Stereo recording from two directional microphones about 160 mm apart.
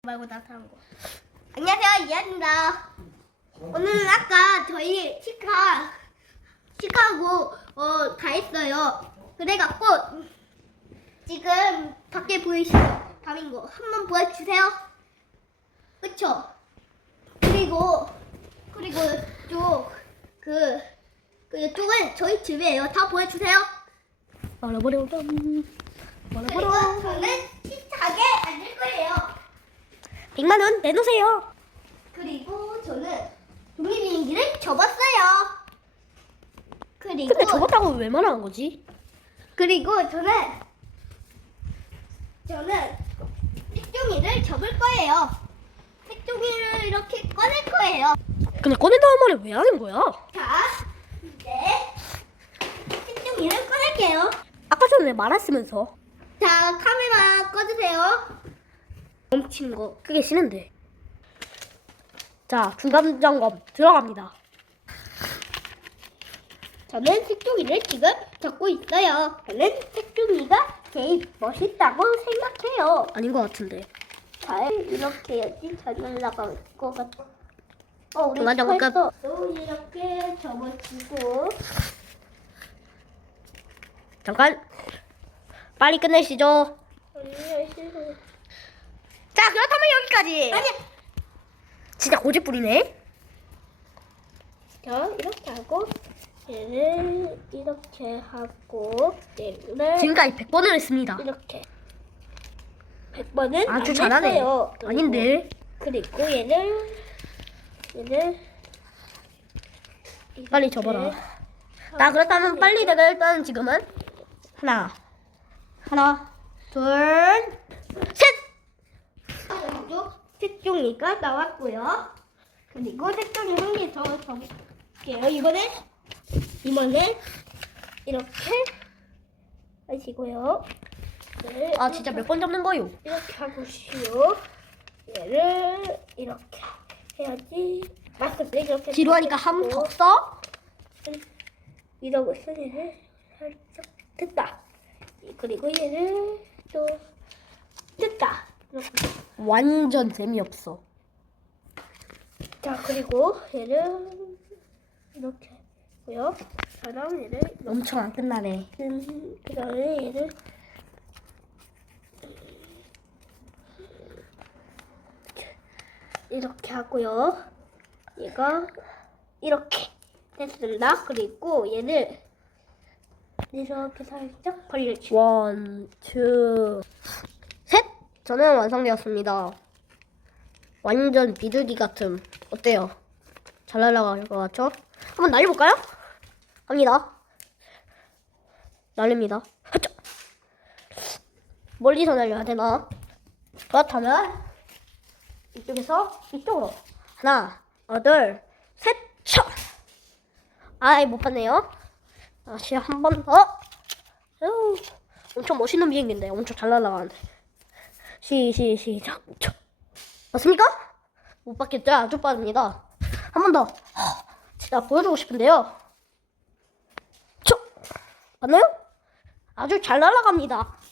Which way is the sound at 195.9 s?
10° right (ahead or behind).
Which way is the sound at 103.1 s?
5° right (ahead or behind).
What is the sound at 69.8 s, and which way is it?
Speech, centre (ahead or behind).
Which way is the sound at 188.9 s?
Centre (ahead or behind).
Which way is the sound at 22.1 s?
5° right (ahead or behind).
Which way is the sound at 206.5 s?
10° left (ahead or behind).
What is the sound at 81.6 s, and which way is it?
Speech, 15° right (ahead or behind).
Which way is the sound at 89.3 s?
10° right (ahead or behind).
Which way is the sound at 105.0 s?
10° right (ahead or behind).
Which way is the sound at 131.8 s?
Centre (ahead or behind).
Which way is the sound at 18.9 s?
Centre (ahead or behind).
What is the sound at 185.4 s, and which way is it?
Speech, 10° left (ahead or behind).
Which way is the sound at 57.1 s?
15° right (ahead or behind).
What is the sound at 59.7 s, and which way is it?
Speech, 10° right (ahead or behind).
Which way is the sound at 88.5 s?
5° left (ahead or behind).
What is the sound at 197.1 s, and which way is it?
Speech, 15° left (ahead or behind).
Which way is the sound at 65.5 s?
Centre (ahead or behind).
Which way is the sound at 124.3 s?
45° right (ahead or behind).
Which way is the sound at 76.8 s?
15° right (ahead or behind).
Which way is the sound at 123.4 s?
25° right (ahead or behind).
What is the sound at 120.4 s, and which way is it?
Speech, 5° right (ahead or behind).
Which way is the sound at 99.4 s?
5° right (ahead or behind).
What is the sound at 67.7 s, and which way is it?
A woman's voice, 30° right (ahead or behind).